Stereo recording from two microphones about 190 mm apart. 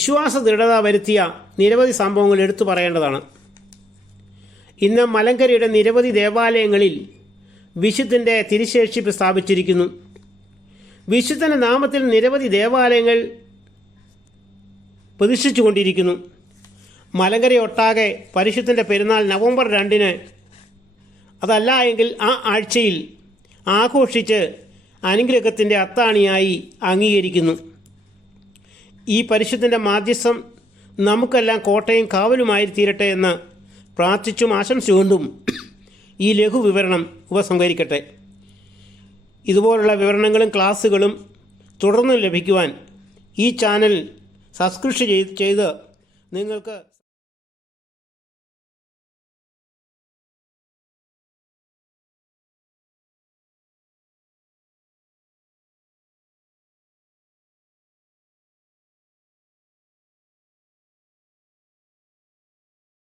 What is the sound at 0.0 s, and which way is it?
A man's voice, centre (ahead or behind).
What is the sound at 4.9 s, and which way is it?
A man's voice, centre (ahead or behind).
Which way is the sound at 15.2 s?
Centre (ahead or behind).